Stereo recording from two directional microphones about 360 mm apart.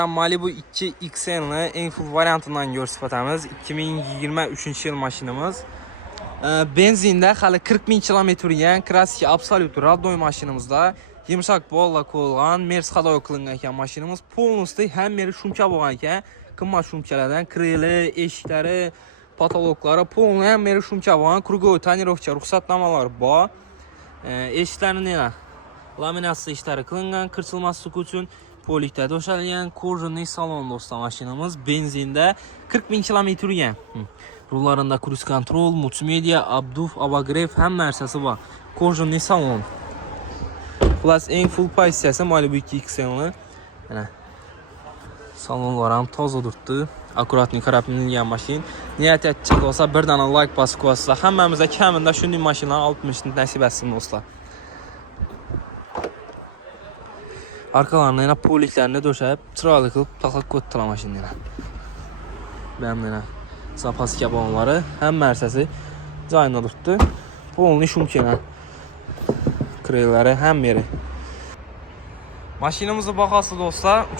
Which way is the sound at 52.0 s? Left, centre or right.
Centre.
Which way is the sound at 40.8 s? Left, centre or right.
Centre.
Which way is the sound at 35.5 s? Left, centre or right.
Right.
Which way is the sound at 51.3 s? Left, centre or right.
Right.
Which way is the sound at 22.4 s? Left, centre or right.
Right.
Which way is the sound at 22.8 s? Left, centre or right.
Right.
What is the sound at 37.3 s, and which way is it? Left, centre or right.
Speech, centre.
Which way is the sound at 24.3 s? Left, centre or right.
Centre.